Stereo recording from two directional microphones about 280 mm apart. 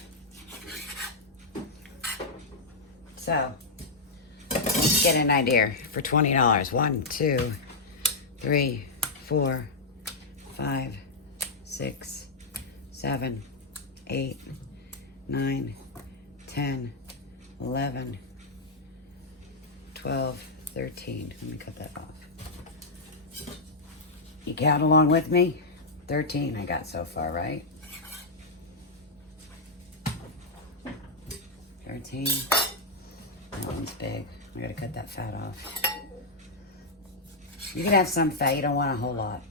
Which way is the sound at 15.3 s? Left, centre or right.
Left.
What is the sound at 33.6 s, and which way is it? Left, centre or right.
Speech, left.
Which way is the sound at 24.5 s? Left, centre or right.
Left.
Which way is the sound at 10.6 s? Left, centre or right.
Left.